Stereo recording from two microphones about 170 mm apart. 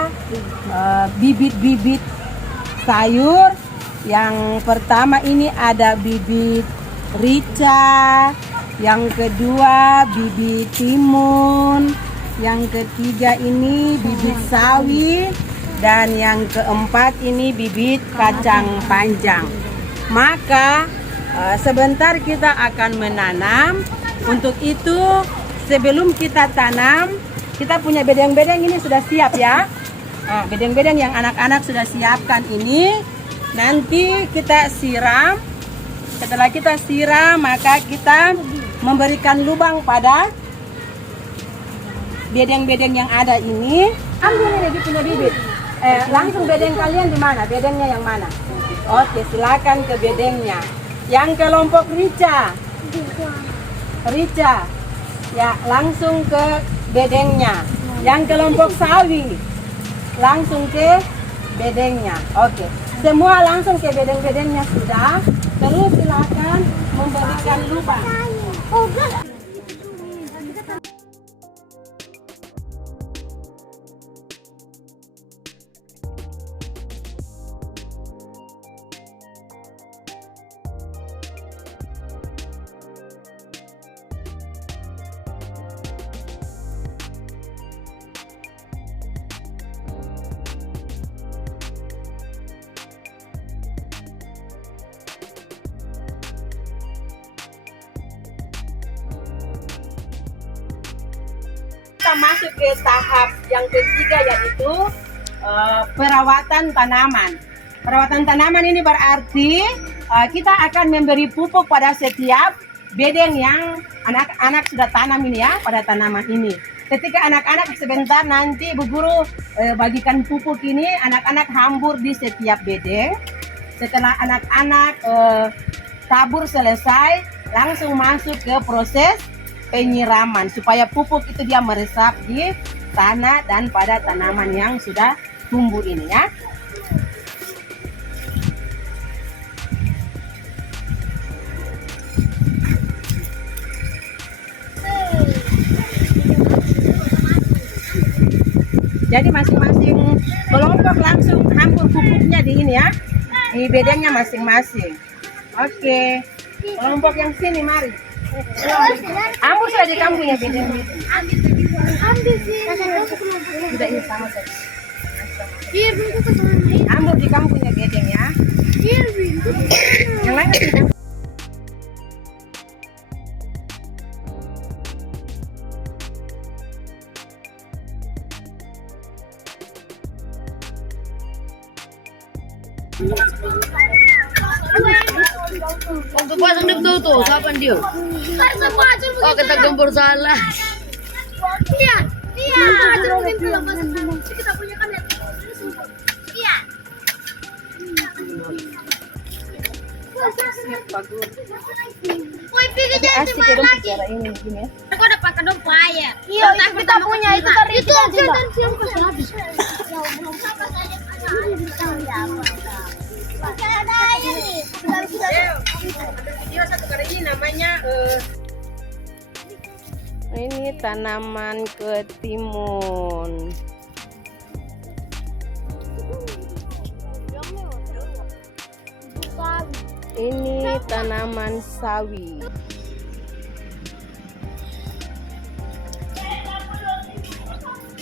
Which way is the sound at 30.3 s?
Centre (ahead or behind).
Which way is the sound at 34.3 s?
5° right (ahead or behind).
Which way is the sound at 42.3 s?
40° left (ahead or behind).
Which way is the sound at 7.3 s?
25° left (ahead or behind).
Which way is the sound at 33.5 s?
40° right (ahead or behind).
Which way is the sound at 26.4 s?
15° left (ahead or behind).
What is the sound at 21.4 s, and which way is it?
A woman's voice, 15° left (ahead or behind).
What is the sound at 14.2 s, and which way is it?
A woman's voice, 25° left (ahead or behind).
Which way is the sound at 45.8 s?
5° right (ahead or behind).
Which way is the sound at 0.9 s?
10° left (ahead or behind).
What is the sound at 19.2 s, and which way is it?
A woman's voice, 15° left (ahead or behind).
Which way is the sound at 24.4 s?
5° left (ahead or behind).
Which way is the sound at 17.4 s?
Centre (ahead or behind).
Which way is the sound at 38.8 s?
15° left (ahead or behind).